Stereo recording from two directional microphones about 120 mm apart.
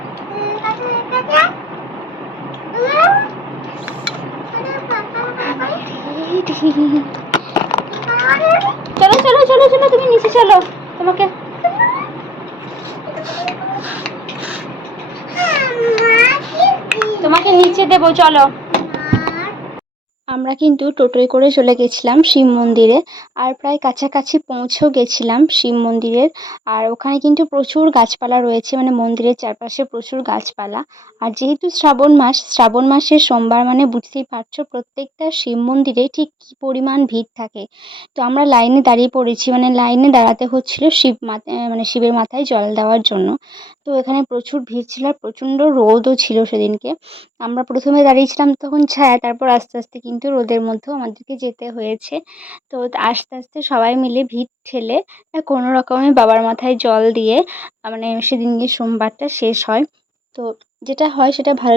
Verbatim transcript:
চলো চলো চলো চলো তুমি নিচে চলো, তোমাকে তোমাকে নিচে দেবো চলো। আমরা কিন্তু টোটোয় করে চলে গেছিলাম শিব মন্দিরে, আর প্রায় কাছাকাছি পৌঁছেও গেছিলাম শিব মন্দিরের। আর ওখানে কিন্তু প্রচুর গাছপালা রয়েছে, মানে মন্দিরের চারপাশে প্রচুর গাছপালা। আর যেহেতু শ্রাবণ মাস, শ্রাবণ মাসের সোমবার মানে বুঝতেই পারছো প্রত্যেকটা শিব মন্দিরে ঠিক কী পরিমাণ ভিড় থাকে। তো আমরা লাইনে দাঁড়িয়ে পড়েছি, মানে লাইনে দাঁড়াতে হচ্ছিল শিব মাথা মানে শিবের মাথায় জল দেওয়ার জন্য। তো এখানে প্রচুর ভিড় ছিল, আর প্রচণ্ড রোদও ছিল সেদিনকে। আমরা প্রথমে দাঁড়িয়েছিলাম তখন ছায়া, তারপর আস্তে আস্তে কিন্তু রোদের মধ্যেও আমাদেরকে যেতে হয়েছে। তো আস্তে আস্তে সবাই মিলে ভিড় ঠেলে কোনো রকমে বাবার মাথায় জল দিয়ে মানে সেদিনকে সোমবারটা শেষ হয়। তো যেটা হয় সেটা ভালো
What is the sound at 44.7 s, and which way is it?
A woman's voice, 25° right (ahead or behind).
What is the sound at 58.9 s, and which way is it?
A woman's voice, 20° right (ahead or behind).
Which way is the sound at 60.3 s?
45° right (ahead or behind).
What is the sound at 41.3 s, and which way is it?
Speech, 35° right (ahead or behind).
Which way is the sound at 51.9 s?
10° right (ahead or behind).